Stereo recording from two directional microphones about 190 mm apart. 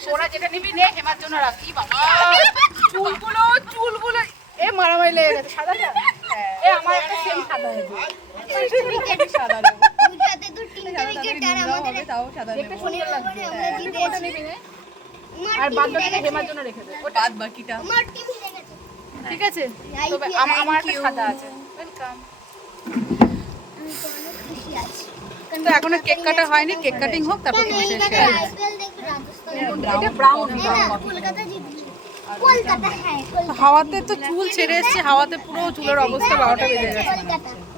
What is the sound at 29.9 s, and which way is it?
Speech, 15° left (ahead or behind).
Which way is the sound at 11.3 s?
45° left (ahead or behind).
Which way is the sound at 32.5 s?
40° left (ahead or behind).